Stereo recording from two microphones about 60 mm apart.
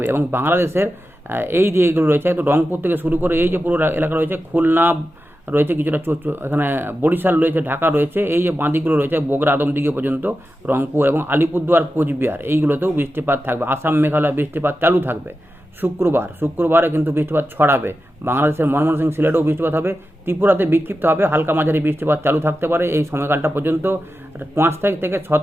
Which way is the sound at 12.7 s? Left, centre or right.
Right.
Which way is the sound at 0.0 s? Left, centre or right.
Right.